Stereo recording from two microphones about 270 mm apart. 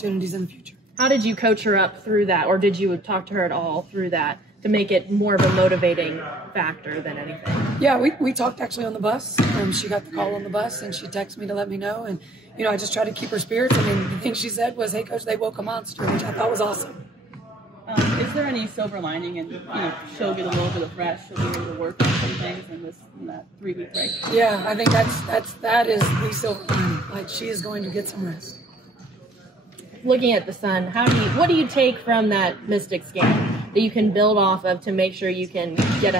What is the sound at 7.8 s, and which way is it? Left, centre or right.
A man's voice, centre.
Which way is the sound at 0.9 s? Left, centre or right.
Right.